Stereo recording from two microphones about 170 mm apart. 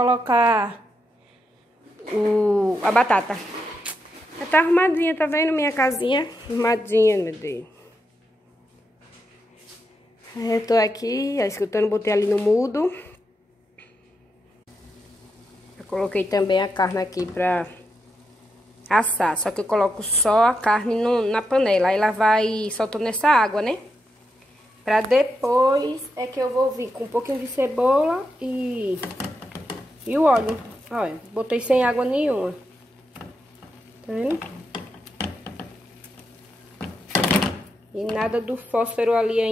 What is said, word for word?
Colocar o, a batata. Já tá arrumadinha, tá vendo minha casinha? Arrumadinha, meu Deus. Eu tô aqui, ó, escutando, botei ali no mudo. Eu coloquei também a carne aqui pra assar. Só que eu coloco só a carne no, na panela. Aí ela vai soltando essa água, né? Pra depois é que eu vou vir com um pouquinho de cebola e, e o óleo. Olha, botei sem água nenhuma. Tá vendo? E nada do fósforo ali ainda.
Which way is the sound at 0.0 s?
15° right (ahead or behind).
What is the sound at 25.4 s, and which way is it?
A woman's voice, 20° right (ahead or behind).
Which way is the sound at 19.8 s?
5° left (ahead or behind).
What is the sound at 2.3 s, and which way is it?
A woman's voice, 5° left (ahead or behind).